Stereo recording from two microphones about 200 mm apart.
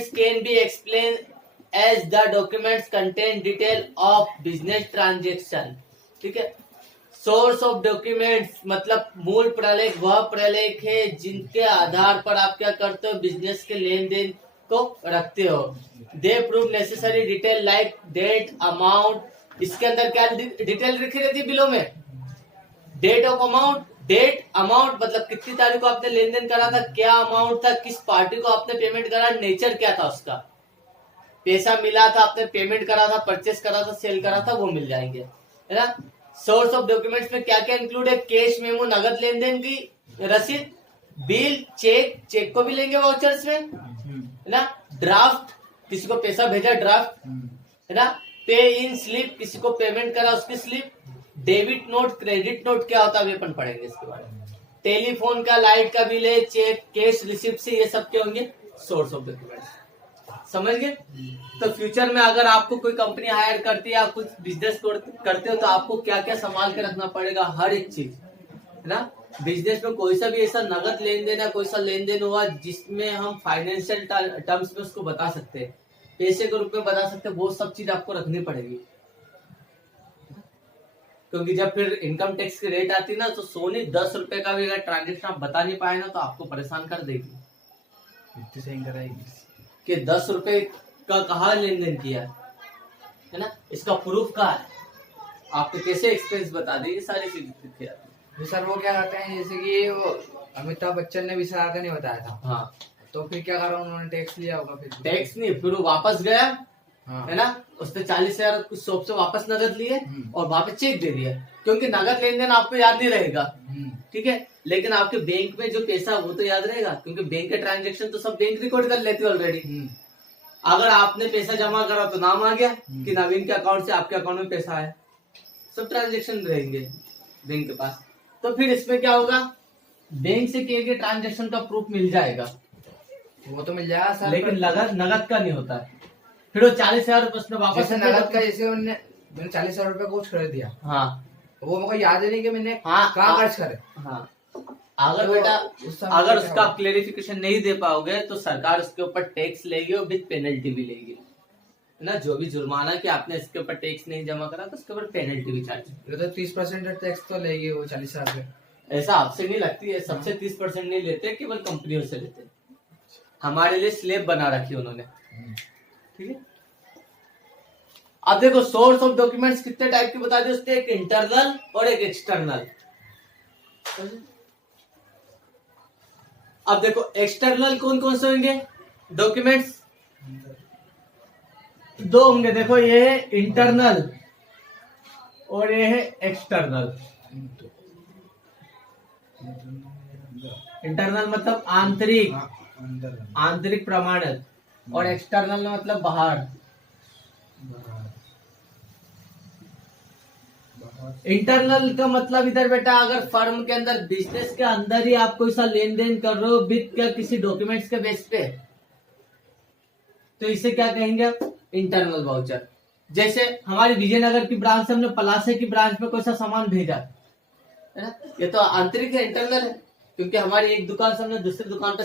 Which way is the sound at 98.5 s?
50° right (ahead or behind).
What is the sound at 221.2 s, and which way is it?
Speech, 20° left (ahead or behind).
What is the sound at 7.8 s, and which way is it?
Speech, 35° right (ahead or behind).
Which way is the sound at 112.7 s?
5° left (ahead or behind).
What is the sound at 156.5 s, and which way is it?
Speech, 50° right (ahead or behind).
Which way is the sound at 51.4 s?
35° right (ahead or behind).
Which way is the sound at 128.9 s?
Centre (ahead or behind).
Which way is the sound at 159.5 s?
30° right (ahead or behind).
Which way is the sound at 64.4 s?
Centre (ahead or behind).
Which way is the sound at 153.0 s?
15° right (ahead or behind).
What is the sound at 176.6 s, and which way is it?
Speech, 25° right (ahead or behind).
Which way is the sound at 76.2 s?
25° right (ahead or behind).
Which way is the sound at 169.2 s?
15° right (ahead or behind).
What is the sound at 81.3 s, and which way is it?
Speech, 20° right (ahead or behind).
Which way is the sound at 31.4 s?
35° right (ahead or behind).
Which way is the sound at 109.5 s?
20° left (ahead or behind).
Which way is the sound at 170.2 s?
35° right (ahead or behind).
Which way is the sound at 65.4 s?
15° right (ahead or behind).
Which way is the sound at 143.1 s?
40° right (ahead or behind).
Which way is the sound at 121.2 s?
20° right (ahead or behind).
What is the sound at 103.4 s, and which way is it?
Speech, 45° right (ahead or behind).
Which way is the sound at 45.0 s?
30° right (ahead or behind).